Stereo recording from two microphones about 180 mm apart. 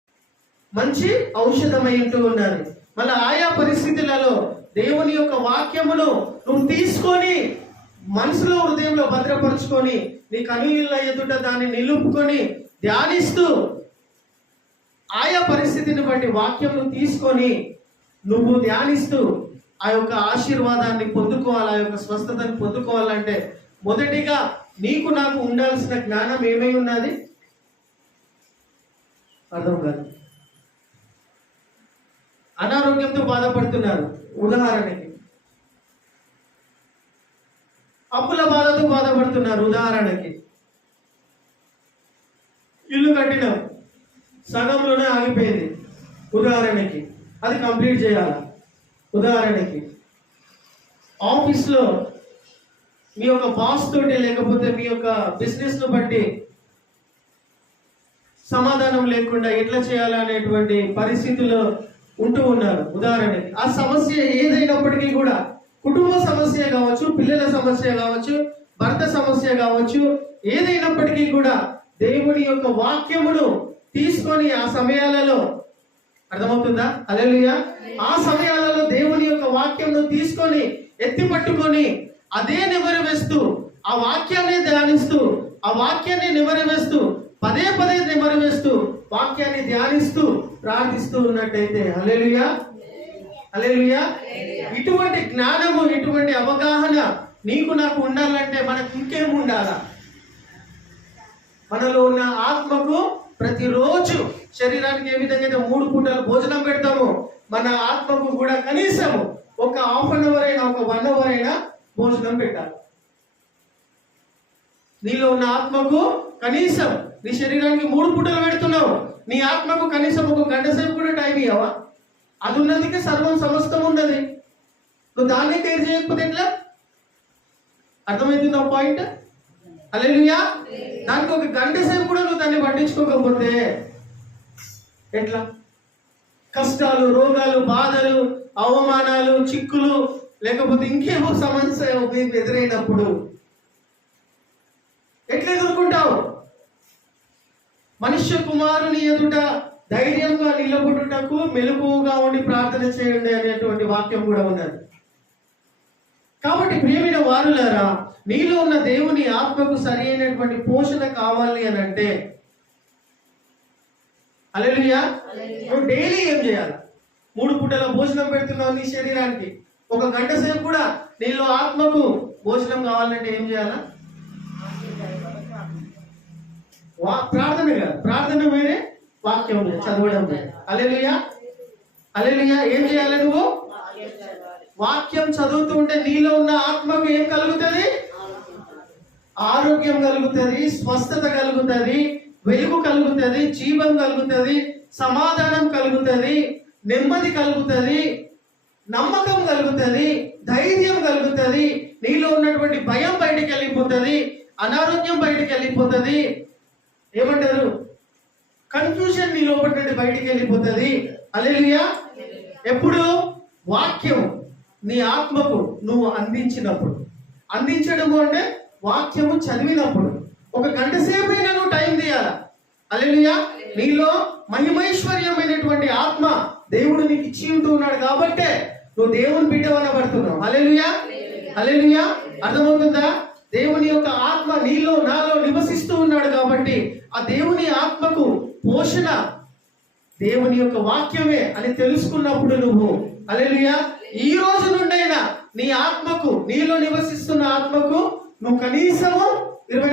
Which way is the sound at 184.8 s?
5° right (ahead or behind).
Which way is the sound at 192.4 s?
Centre (ahead or behind).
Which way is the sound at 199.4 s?
15° left (ahead or behind).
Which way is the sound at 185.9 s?
Centre (ahead or behind).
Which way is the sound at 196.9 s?
10° left (ahead or behind).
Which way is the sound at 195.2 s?
Centre (ahead or behind).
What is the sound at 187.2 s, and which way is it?
A man's voice, 10° left (ahead or behind).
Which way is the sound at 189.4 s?
20° left (ahead or behind).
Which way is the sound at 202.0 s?
10° left (ahead or behind).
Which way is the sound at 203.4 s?
Centre (ahead or behind).